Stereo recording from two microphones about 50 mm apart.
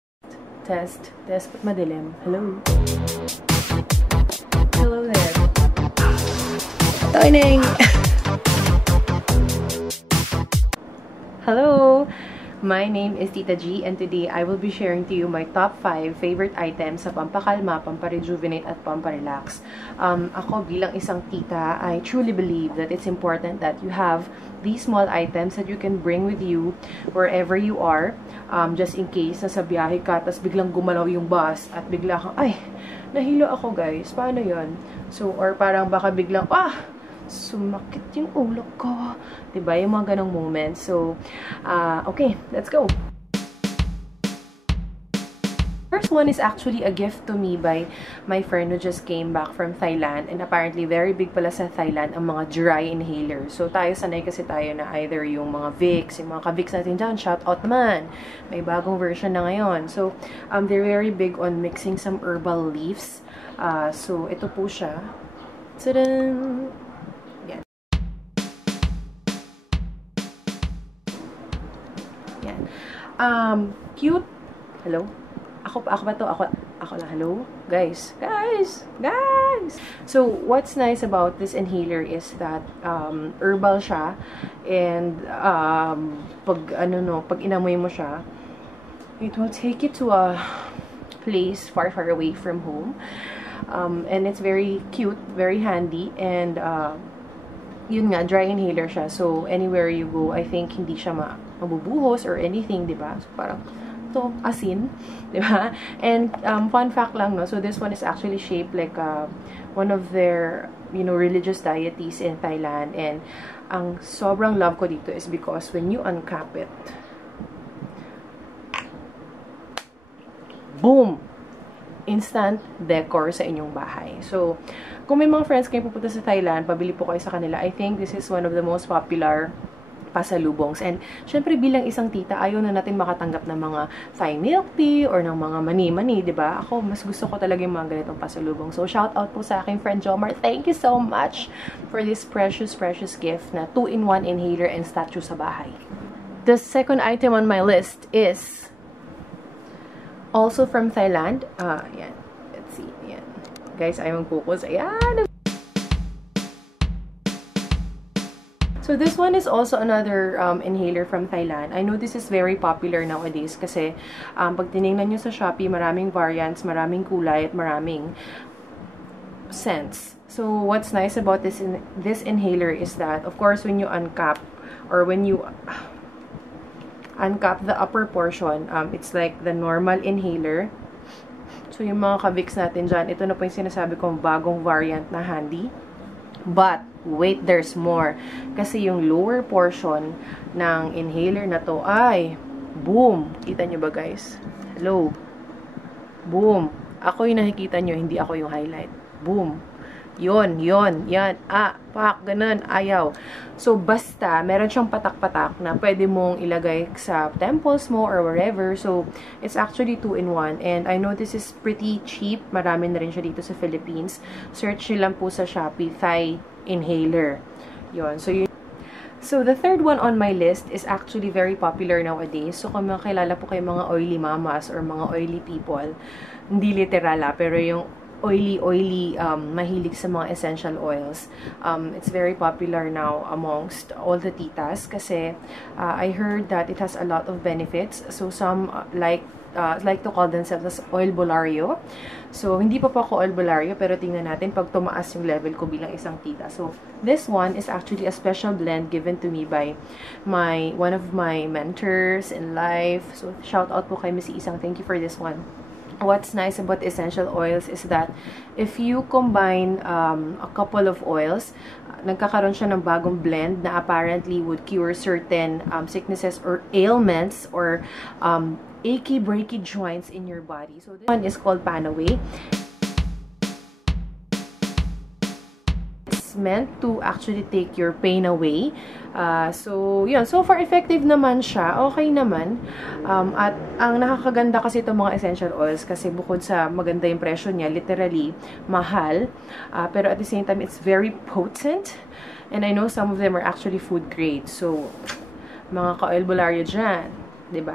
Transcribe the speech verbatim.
Test, test, ba't madilim? Hello? Hello there. Toining! Hello! My name is Tita G, and today I will be sharing to you my top five favorite items sa pampakalma, pamparejuvenate, at pamparelax. Um, ako bilang isang tita, I truly believe that it's important that you have these small items that you can bring with you wherever you are. Um, just in case nasa biyahe ka, tas biglang gumalaw yung bus, at bigla kang, ay, nahilo ako guys, paano yun? So, or parang baka biglang, ah, sumakit yung ulo ko. Diba? Yung mga ganong moments. So, uh, okay, let's go. First one is actually a gift to me by my friend who just came back from Thailand, and apparently very big pala sa Thailand ang mga dry inhalers. So tayo sanay kasi tayo na either yung mga Vicks, yung mga ka-Vicks natin dyan, shout out naman, may bagong version na ngayon. So um, they're very big on mixing some herbal leaves. Uh, so ito po siya. Tadaan! Yan. Yan. Um, cute. Hello? Ako, ako ba to? Ako, ako lang. Hello? Guys. Guys! Guys! So, what's nice about this inhaler is that um, herbal siya. And, um, pag, ano no, pag inamoy mo siya, it will take you to a place far, far away from home. Um, and it's very cute, very handy. And, uh, yun nga, dry inhaler siya. So, anywhere you go, I think hindi siya ma mabubuhos or anything, diba? So, parang, to asin, diba? And um, fun fact lang, no? So this one is actually shaped like uh, one of their, you know, religious deities in Thailand. And ang sobrang love ko dito is because when you uncap it, boom! Instant decor sa inyong bahay. So, kung may mga friends kayo pupunta sa Thailand, pabili po kayo sa kanila. I think this is one of the most popular pasalubongs. And, syempre, bilang isang tita, ayaw na natin makatanggap ng mga Thai milk tea or ng mga mani-mani, diba? Ako, mas gusto ko talaga yung mga ganitong pasalubong. So, shout out po sa aking friend Jomar. Thank you so much for this precious, precious gift na two in one inhaler and statue sa bahay. The second item on my list is also from Thailand. Uh, yan. Let's see. Yan. Guys, ayaw mag-focus. Ayan! So this one is also another um, inhaler from Thailand. I know this is very popular nowadays kasi um, pag tinignan nyo sa Shopee, maraming variants, maraming kulay, at maraming scents. So what's nice about this in this inhaler is that, of course, when you uncap or when you uh, uncap the upper portion, um, it's like the normal inhaler. So yung mga ka-Vicks natin dyan, ito na po yung sinasabi kong bagong variant na handy. But wait, there's more. Kasi yung lower portion ng inhaler na to ay, boom! Kita nyo ba guys? Hello? Boom! Ako yung nakikita nyo, hindi ako yung highlight. Boom! Yon, yon, yan. Ah, pak, ganun, ayaw. So, basta, meron siyang patak-patak na pwede mong ilagay sa temples mo or wherever. So, it's actually two in one. And I know this is pretty cheap. Marami na rin siya dito sa Philippines. Search nyo lang po sa Shopee, Thai inhaler. Yon. So, yun. So, the third one on my list is actually very popular nowadays. So, kung makilala po kayo mga oily mamas or mga oily people, hindi literal ah, pero yung oily, oily, um, mahilig sa mga essential oils. Um, it's very popular now amongst all the titas kasi uh, I heard that it has a lot of benefits. So, some uh, like uh, like to call themselves as oil bolario. So, hindi pa po ako oil bolario, pero tingnan natin pag tumaas yung level ko bilang isang tita. So, this one is actually a special blend given to me by my one of my mentors in life. So, shout out po kay Miss Isang. Thank you for this one. What's nice about essential oils is that if you combine um, a couple of oils, uh, nagkakaroon siya ng bagong blend na apparently would cure certain um, sicknesses or ailments or um, achy, breaky joints in your body. So this one is called Panaway. It's meant to actually take your pain away. Uh, so, yun. So far, effective naman siya. Okay naman. Um, at ang nakakaganda kasi itong mga essential oils kasi bukod sa maganda yung presyo niya, literally, mahal. Uh, pero at the same time, it's very potent. And I know some of them are actually food grade. So, mga ka-oil bolario dyan. Diba?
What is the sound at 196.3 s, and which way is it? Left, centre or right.
Speech, centre.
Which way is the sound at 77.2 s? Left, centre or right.
Centre.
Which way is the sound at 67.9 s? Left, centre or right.
Centre.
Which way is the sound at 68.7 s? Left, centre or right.
Centre.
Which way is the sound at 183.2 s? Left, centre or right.
Centre.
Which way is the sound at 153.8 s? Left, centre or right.
Centre.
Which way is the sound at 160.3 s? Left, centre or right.
Centre.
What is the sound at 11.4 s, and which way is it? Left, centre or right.
A woman's voice, centre.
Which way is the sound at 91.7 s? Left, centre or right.
Centre.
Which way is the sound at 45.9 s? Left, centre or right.
Centre.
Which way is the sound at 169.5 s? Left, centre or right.
Centre.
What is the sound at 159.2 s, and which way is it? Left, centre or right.
Speech, centre.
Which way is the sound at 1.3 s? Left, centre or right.
Centre.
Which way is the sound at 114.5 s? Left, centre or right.
Centre.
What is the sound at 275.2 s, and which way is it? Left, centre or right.
A woman's voice, centre.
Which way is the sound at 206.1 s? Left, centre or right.
Centre.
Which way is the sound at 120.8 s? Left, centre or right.
Centre.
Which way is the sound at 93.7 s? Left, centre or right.
Centre.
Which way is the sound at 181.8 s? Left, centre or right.
Centre.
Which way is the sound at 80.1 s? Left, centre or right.
Centre.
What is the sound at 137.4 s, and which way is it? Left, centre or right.
Speech, centre.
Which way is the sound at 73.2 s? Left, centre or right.
Centre.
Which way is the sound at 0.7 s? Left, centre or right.
Centre.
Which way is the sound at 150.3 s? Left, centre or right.
Centre.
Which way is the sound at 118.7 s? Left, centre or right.
Centre.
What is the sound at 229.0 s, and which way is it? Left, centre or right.
A woman's voice, centre.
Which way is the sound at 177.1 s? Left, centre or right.
Centre.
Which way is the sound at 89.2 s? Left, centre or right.
Centre.